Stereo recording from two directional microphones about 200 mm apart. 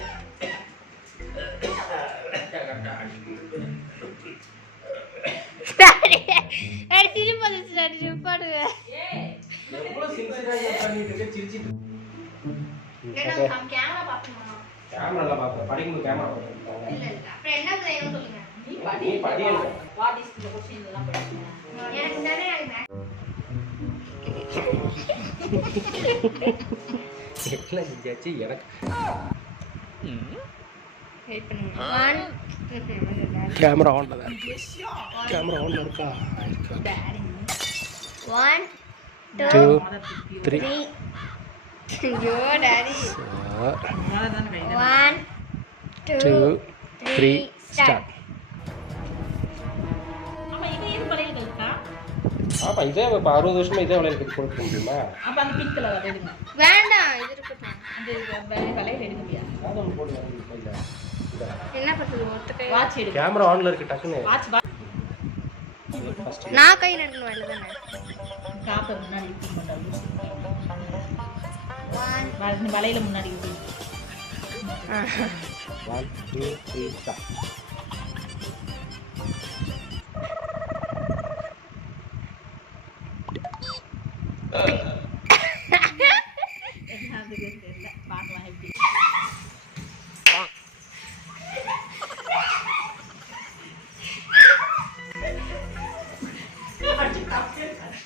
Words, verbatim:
Camera on camera on இருக்கா? One two three ஐயோ daddy one two three start. ஆமா இதே இப்ப அறுபது வருஷமா இதே வளையல் கட்டி கொடுக்க முடியுமா? அப்ப அந்த பிங்க் கலர் எடுங்க. வேண்டாம் இது இருக்கட்டும். அந்த வளையல் எடுங்க பியா. அத போடுங்க இல்ல. என்ன பண்றது? ஒருத்தே வாட்ச் எடு. கேமரா ஆன்ல இருக்கு டக்குனே. வாட்ச் நான் கையில எடுக்கணும் இல்லதானே? காப்ப முன்னாடி இருக்கு மட்டும். ஒன் வளையல முன்னாடி இருக்கு. One two three start.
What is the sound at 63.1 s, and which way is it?
Speech, 10° left (ahead or behind).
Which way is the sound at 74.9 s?
55° right (ahead or behind).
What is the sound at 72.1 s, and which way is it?
A woman's voice, 40° left (ahead or behind).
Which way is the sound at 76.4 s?
Centre (ahead or behind).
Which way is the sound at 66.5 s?
55° right (ahead or behind).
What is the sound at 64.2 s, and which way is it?
Speech, 25° left (ahead or behind).